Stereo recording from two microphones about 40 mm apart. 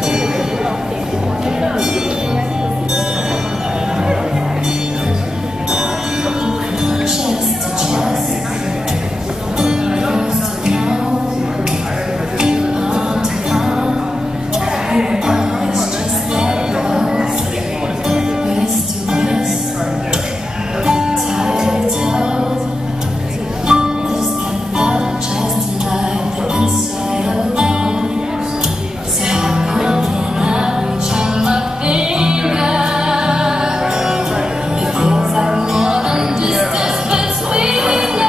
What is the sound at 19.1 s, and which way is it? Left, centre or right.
Music, centre.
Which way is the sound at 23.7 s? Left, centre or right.
Right.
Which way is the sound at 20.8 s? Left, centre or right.
Centre.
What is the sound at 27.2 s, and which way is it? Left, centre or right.
Music, centre.